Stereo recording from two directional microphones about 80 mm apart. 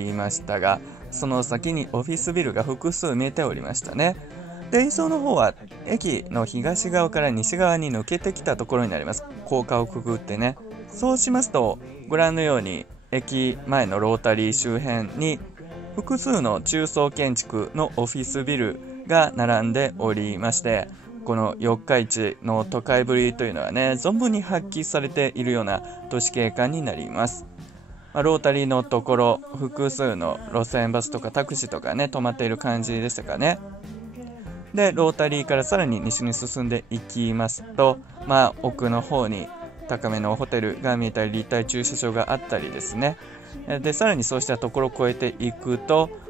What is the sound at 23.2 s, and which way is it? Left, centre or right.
A man's voice, right.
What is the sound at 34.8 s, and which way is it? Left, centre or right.
A man's voice, right.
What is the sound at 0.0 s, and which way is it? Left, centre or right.
Speech, right.